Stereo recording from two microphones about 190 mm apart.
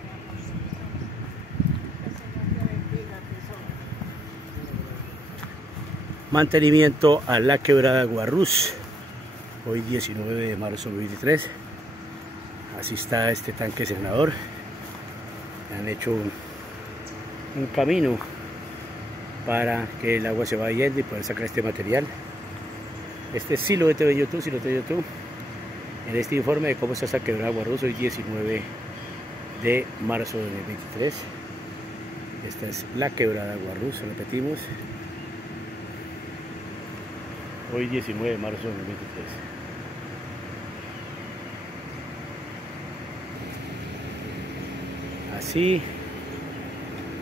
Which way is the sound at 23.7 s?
20° right (ahead or behind).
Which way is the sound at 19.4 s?
10° right (ahead or behind).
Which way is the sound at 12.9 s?
20° right (ahead or behind).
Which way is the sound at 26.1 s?
10° right (ahead or behind).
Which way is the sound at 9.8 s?
30° right (ahead or behind).